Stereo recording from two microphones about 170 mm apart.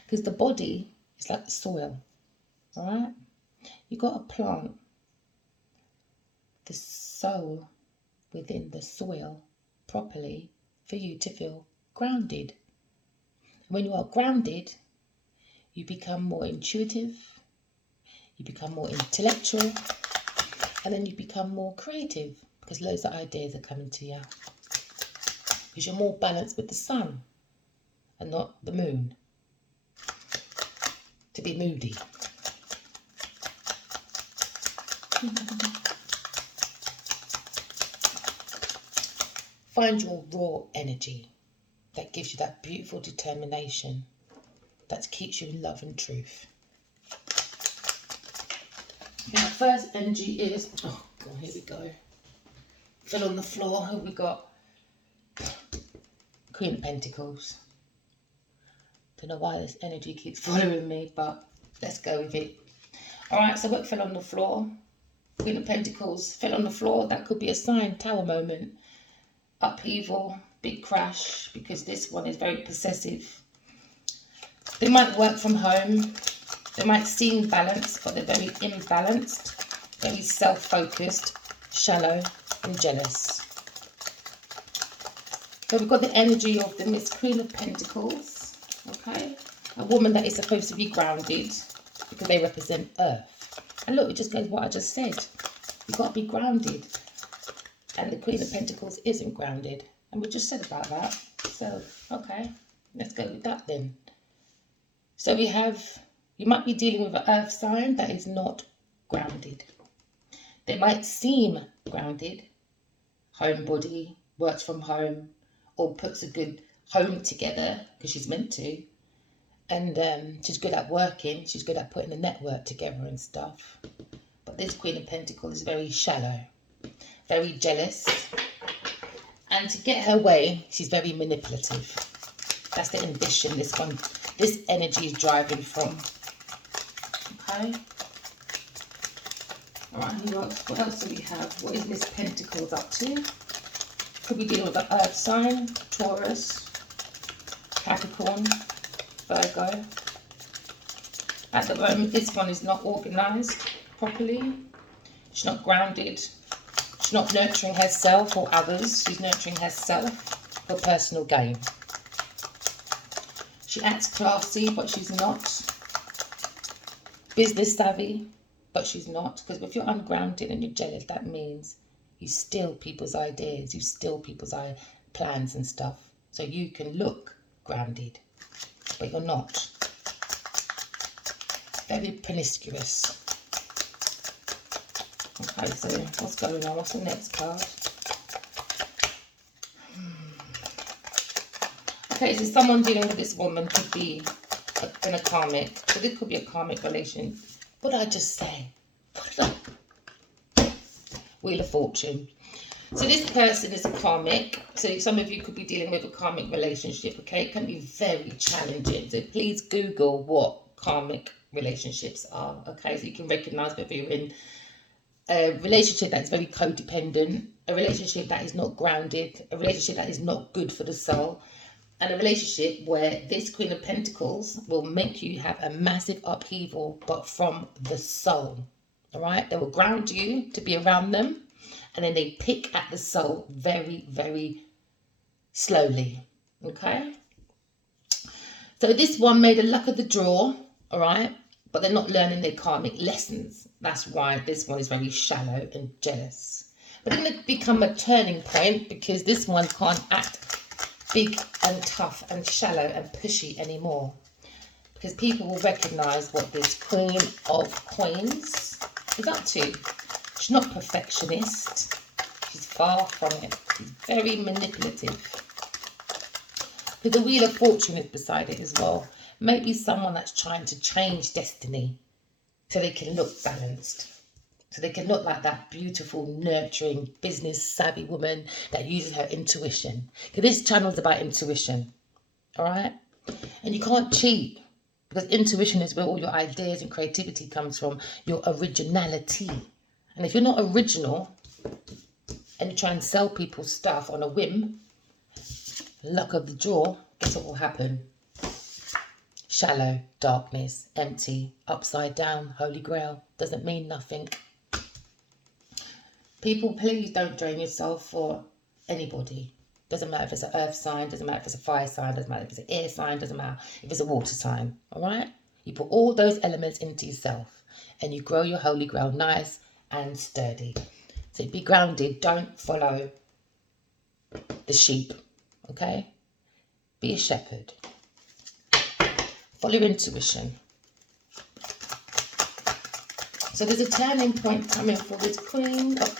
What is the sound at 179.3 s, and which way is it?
Speech, 40° left (ahead or behind).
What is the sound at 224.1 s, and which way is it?
Speech, 40° left (ahead or behind).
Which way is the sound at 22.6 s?
40° left (ahead or behind).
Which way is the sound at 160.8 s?
35° left (ahead or behind).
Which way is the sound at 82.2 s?
15° left (ahead or behind).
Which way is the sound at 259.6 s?
15° left (ahead or behind).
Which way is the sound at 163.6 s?
40° left (ahead or behind).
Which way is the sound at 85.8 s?
40° left (ahead or behind).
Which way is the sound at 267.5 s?
15° left (ahead or behind).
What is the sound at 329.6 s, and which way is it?
Speech, 35° left (ahead or behind).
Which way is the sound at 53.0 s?
45° left (ahead or behind).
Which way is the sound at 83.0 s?
15° left (ahead or behind).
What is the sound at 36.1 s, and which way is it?
Typewriter, 5° left (ahead or behind).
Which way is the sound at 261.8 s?
15° left (ahead or behind).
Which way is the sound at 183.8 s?
20° left (ahead or behind).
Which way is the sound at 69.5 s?
40° left (ahead or behind).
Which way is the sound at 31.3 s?
50° left (ahead or behind).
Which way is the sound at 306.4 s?
40° left (ahead or behind).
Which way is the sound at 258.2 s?
15° left (ahead or behind).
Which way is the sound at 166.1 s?
15° left (ahead or behind).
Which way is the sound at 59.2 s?
35° left (ahead or behind).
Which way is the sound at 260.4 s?
40° left (ahead or behind).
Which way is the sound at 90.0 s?
45° left (ahead or behind).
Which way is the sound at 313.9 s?
30° left (ahead or behind).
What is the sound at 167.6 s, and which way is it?
Speech, 35° left (ahead or behind).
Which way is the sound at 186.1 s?
20° left (ahead or behind).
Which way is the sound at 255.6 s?
40° left (ahead or behind).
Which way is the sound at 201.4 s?
40° left (ahead or behind).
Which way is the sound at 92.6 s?
35° left (ahead or behind).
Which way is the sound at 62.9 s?
45° left (ahead or behind).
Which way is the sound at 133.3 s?
40° left (ahead or behind).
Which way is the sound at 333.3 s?
45° left (ahead or behind).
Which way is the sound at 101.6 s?
40° left (ahead or behind).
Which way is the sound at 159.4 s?
40° left (ahead or behind).